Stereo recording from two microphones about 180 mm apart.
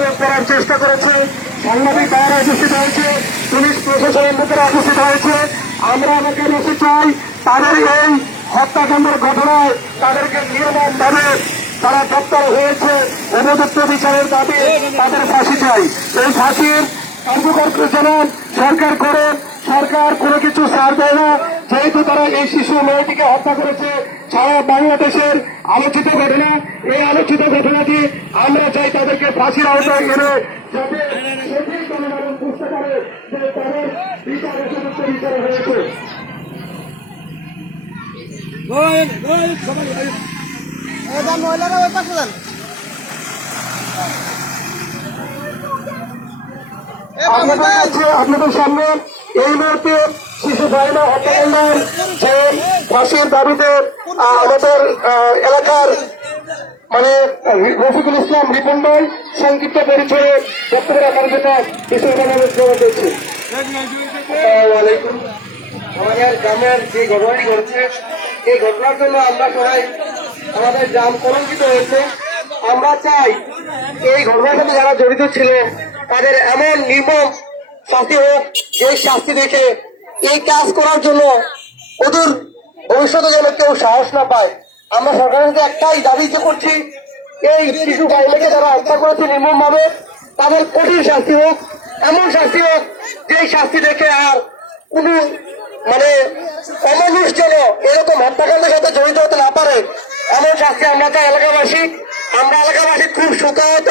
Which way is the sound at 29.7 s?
20° left (ahead or behind).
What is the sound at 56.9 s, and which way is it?
A man's voice, 25° left (ahead or behind).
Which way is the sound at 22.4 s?
25° left (ahead or behind).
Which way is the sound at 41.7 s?
10° right (ahead or behind).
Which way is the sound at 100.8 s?
65° left (ahead or behind).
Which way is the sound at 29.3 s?
35° left (ahead or behind).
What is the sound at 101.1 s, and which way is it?
A man's voice, 35° left (ahead or behind).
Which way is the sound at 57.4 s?
40° left (ahead or behind).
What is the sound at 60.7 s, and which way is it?
Speech, 40° left (ahead or behind).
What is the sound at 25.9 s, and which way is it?
A man's voice, 60° left (ahead or behind).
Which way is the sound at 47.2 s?
30° left (ahead or behind).